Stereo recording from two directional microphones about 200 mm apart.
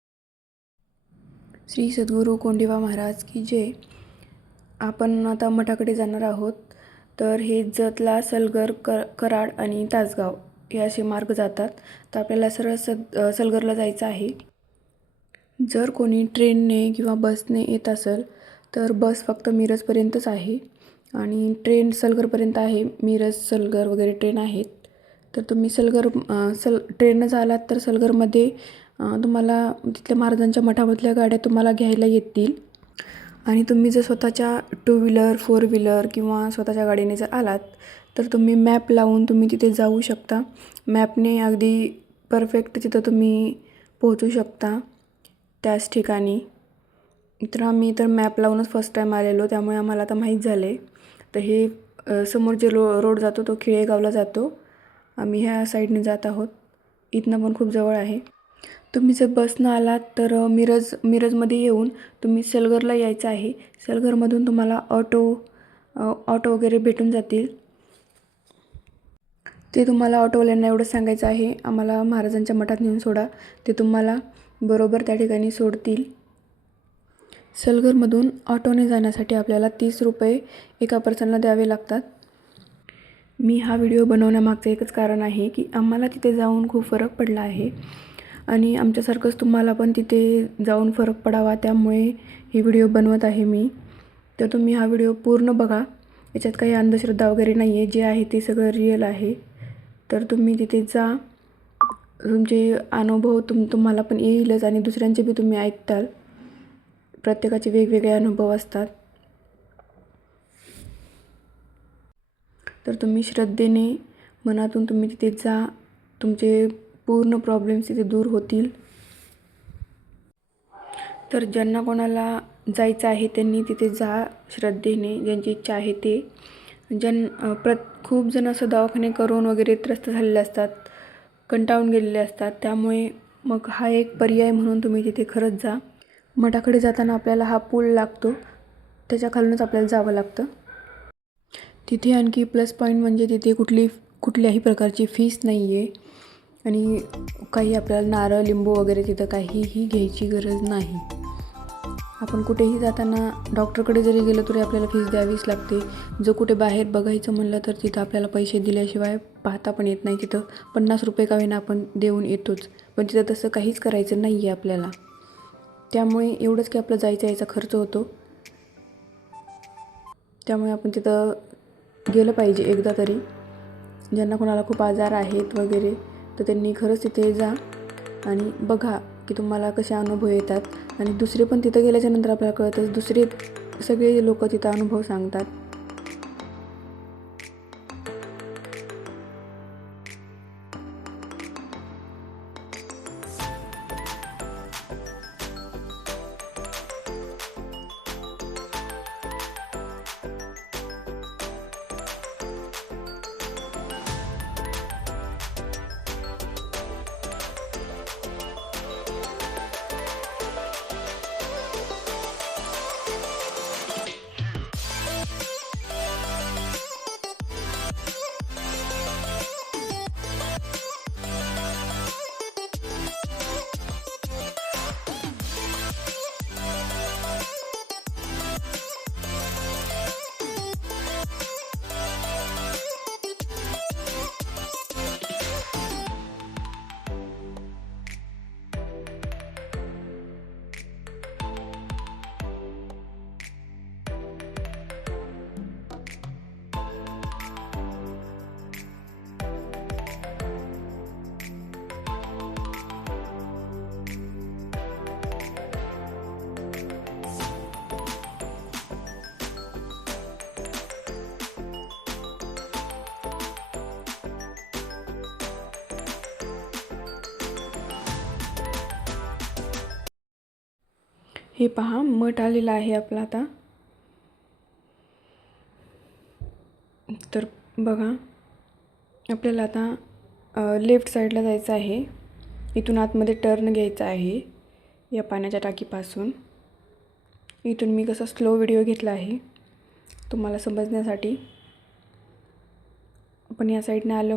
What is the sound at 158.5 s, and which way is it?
A woman's voice, 25° right (ahead or behind).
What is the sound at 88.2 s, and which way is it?
A woman's voice, 15° right (ahead or behind).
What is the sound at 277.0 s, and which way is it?
Speech, centre (ahead or behind).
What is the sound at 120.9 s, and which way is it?
A woman's voice, 10° right (ahead or behind).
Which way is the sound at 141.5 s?
25° right (ahead or behind).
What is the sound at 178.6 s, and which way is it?
A woman's voice, 15° right (ahead or behind).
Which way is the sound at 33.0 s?
20° right (ahead or behind).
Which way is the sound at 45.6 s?
15° right (ahead or behind).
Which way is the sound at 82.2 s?
10° right (ahead or behind).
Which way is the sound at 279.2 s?
Centre (ahead or behind).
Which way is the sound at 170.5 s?
15° right (ahead or behind).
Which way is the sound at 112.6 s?
10° right (ahead or behind).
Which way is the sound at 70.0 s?
15° right (ahead or behind).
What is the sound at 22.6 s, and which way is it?
Speech, 20° right (ahead or behind).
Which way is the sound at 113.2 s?
10° right (ahead or behind).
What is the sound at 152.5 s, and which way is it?
A woman's voice, 15° right (ahead or behind).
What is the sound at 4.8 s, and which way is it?
A woman's voice, 15° right (ahead or behind).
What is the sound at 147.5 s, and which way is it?
A woman's voice, 15° right (ahead or behind).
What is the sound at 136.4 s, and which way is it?
A woman's voice, 20° right (ahead or behind).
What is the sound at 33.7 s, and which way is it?
A woman's voice, 15° right (ahead or behind).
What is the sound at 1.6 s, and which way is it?
A woman's voice, 20° right (ahead or behind).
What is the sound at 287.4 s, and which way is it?
A woman's voice, centre (ahead or behind).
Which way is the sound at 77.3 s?
25° right (ahead or behind).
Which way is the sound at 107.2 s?
15° right (ahead or behind).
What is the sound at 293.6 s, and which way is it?
A woman's voice, centre (ahead or behind).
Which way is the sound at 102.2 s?
10° right (ahead or behind).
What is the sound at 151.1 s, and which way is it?
Music, centre (ahead or behind).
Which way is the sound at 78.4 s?
20° right (ahead or behind).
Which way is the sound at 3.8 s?
5° right (ahead or behind).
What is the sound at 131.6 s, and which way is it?
Speech, centre (ahead or behind).